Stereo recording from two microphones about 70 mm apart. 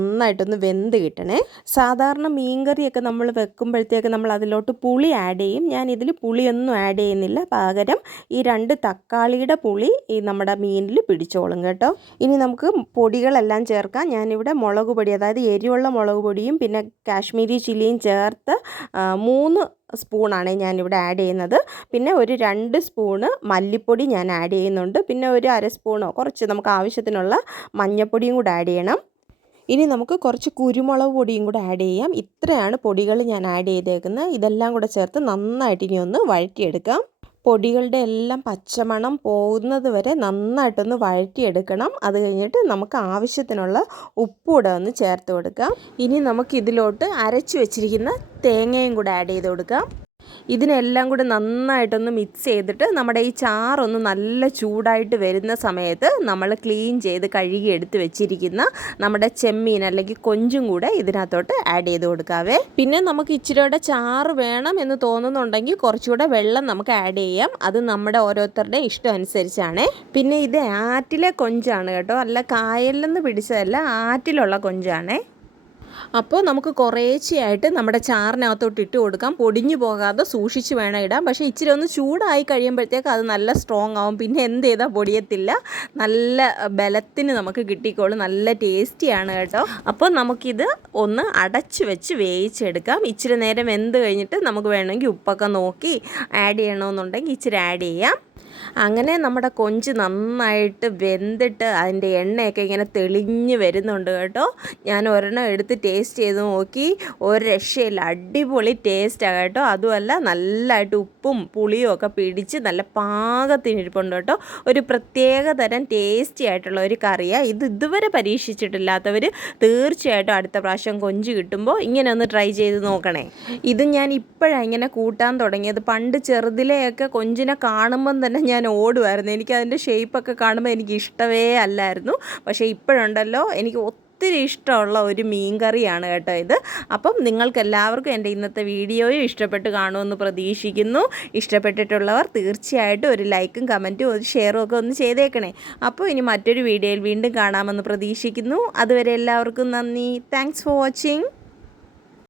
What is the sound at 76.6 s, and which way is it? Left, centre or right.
A woman's voice, right.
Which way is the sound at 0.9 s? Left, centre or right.
Right.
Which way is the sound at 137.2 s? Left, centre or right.
Right.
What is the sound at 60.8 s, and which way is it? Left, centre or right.
Speech, right.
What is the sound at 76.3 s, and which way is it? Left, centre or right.
Speech, right.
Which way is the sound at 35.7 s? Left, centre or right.
Right.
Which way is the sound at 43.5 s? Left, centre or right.
Right.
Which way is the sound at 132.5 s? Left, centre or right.
Right.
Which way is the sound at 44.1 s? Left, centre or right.
Right.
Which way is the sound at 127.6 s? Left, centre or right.
Right.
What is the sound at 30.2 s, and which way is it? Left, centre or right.
A woman's voice, right.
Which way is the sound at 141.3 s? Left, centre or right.
Right.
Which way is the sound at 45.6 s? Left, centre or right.
Right.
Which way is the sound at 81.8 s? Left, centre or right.
Right.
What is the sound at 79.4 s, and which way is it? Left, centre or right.
A woman's voice, right.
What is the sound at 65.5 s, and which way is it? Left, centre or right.
Speech, right.